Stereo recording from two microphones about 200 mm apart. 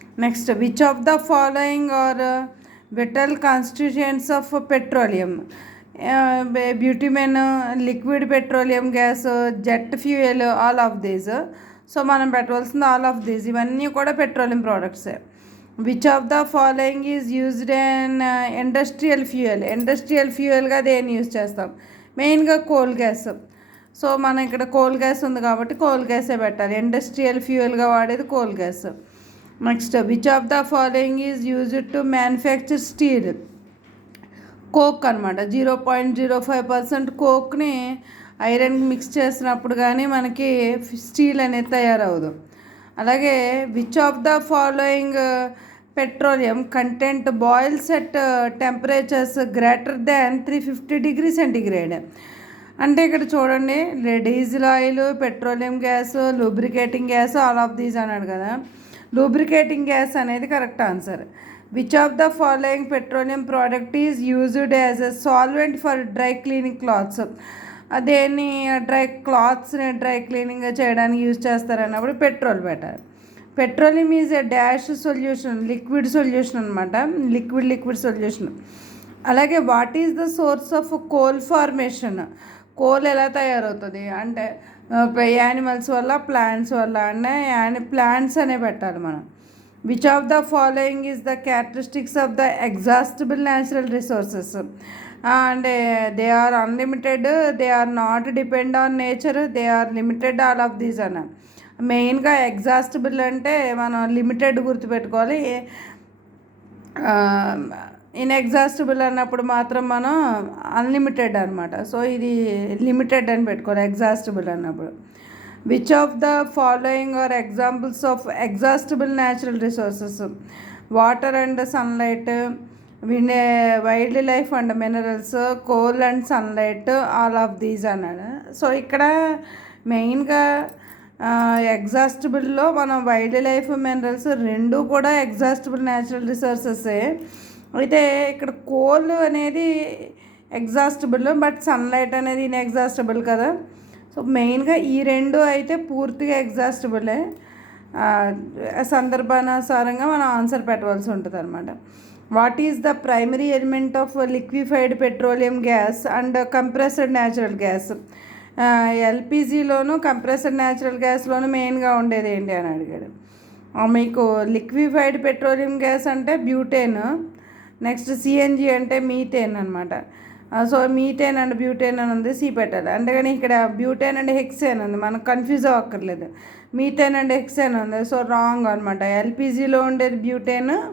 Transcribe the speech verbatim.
Next, which of the following are uh, vital constituents of petroleum? Uh, bitumen, uh, liquid petroleum gas, uh, jet fuel, uh, all of these. Uh, so మనం పెట్టవలసింది all of these. ఇవన్నీ కూడా petroleum ప్రోడక్ట్సే. Which of the following is used in industrial fuel? Industrial ఫ్యూయల్గా దేన్ని use చేస్తాం? మెయిన్గా coal gas. So మనం ఇక్కడ coal gas ఉంది కాబట్టి కోల్ గ్యాసే పెట్టాలి. ఇండస్ట్రియల్ ఫ్యూయల్గా వాడేది coal gas. Next, which of the following is used to manufacture steel? Coke అనమాట. Zero point zero five percent కోక్ని iron mix చేసినప్పుడు కానీ మనకి స్టీల్ అనేది తయారవదు. అలాగే which of the following petroleum content boils at temperatures greater than three fifty degree centigrade? అంటే ఇక్కడ చూడండి, diesel oil, petroleum gas, lubricating gas, all of these అన్నాడు కదా. లూబ్రికేటింగ్ గ్యాస్ అనేది correct answer. Which of the following petroleum product is used as a solvent for dry cleaning clothes? అదేని dry క్లాత్స్ని dry cleaning చేయడానికి use చేస్తారన్నప్పుడు petrol పెట్టాలి. Petroleum is a dash solution, liquid solution అనమాట, liquid liquid solution. అలాగే what is the source of coal formation? Coal ఎలా తయారవుతుంది అంటే animals వల్ల, plants వల్ల. అంటే యాని ప్లాంట్స్ అనే పెట్టాలి మనం. Which of the following is the characteristics of the exhaustible natural resources? అంటే they are unlimited, they are not depend on nature, they are limited, all of these అన్న. మెయిన్గా ఎగ్జాస్టిబుల్ అంటే మనం లిమిటెడ్ గుర్తుపెట్టుకోవాలి. ఇన్ఎగ్జాస్టిబుల్ అన్నప్పుడు మాత్రం మనం అన్లిమిటెడ్ అనమాట. సో ఇది లిమిటెడ్ అని పెట్టుకోవాలి ఎగ్జాస్టిబుల్ అన్నప్పుడు. Which of the following are examples of exhaustible natural resources? Water and sunlight, wind, wild life and minerals, coal and sunlight, all of these అన్నాడు. సో ఇక్కడ మెయిన్గా ఎగ్జాస్టిబుల్లో మనం వైల్డ్ లైఫ్, మినరల్స్ రెండు కూడా ఎగ్జాస్టిబుల్ న్యాచురల్ రిసోర్సెసే. అయితే ఇక్కడ coal అనేది exhaustible, but sunlight అనేది ఇన్ఎగ్జాస్టిబుల్ కదా. సో మెయిన్గా ఈ రెండు అయితే పూర్తిగా ఎగ్జాస్టిబులే. సందర్భానుసారంగా మనం ఆన్సర్ పెట్టవలసి ఉంటుంది అనమాట. What is the primary element of liquefied petroleum gas and compressed natural gas? ఎల్పిజిలోను compressed natural గ్యాస్లోను మెయిన్గా ఉండేది ఏంటి అని అడిగాడు. మీకు లిక్విఫైడ్ పెట్రోలియం గ్యాస్ అంటే బ్యూటేన్, నెక్స్ట్ సిఎన్జి అంటే మీథేన్ అనమాట. సో మీథేన్ అండ్ బ్యూటేన్ అని ఉంది, సి పెట్టాలి. అంతేగాని ఇక్కడ బ్యూటేన్ అండ్ హెక్సేన్ ఉంది, మనకు కన్ఫ్యూజ్ అవ్వక్కర్లేదు. మీథేన్ అండ్ హెక్సేన్ ఉంది, సో రాంగ్ అనమాట. ఎల్పిజిలో ఉండేది బ్యూటేన్,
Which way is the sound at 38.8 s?
20° right (ahead or behind).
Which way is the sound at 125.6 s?
25° right (ahead or behind).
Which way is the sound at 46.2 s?
5° right (ahead or behind).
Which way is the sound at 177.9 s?
25° right (ahead or behind).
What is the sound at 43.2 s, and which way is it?
A woman's voice, 5° right (ahead or behind).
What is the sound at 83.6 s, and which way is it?
Speech, 20° right (ahead or behind).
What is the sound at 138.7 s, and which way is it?
A woman's voice, 25° right (ahead or behind).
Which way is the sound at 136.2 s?
20° right (ahead or behind).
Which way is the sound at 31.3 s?
20° right (ahead or behind).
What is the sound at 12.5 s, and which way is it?
A woman's voice, 20° right (ahead or behind).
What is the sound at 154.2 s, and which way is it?
A woman's voice, 5° right (ahead or behind).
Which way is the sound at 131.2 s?
10° right (ahead or behind).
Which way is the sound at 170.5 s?
25° right (ahead or behind).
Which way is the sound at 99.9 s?
5° right (ahead or behind).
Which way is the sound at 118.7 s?
20° right (ahead or behind).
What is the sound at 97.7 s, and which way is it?
A man's voice, 5° right (ahead or behind).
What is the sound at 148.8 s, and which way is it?
A woman's voice, 25° right (ahead or behind).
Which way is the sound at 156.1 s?
5° right (ahead or behind).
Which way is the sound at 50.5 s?
15° right (ahead or behind).